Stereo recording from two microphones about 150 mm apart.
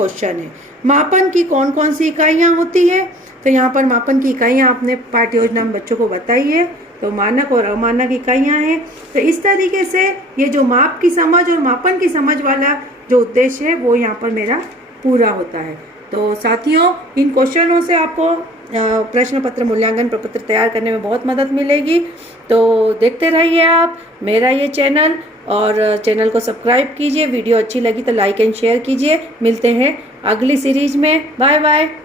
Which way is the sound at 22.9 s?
40° right (ahead or behind).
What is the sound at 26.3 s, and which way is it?
Speech, 20° right (ahead or behind).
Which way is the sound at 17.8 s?
45° right (ahead or behind).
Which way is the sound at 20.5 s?
35° right (ahead or behind).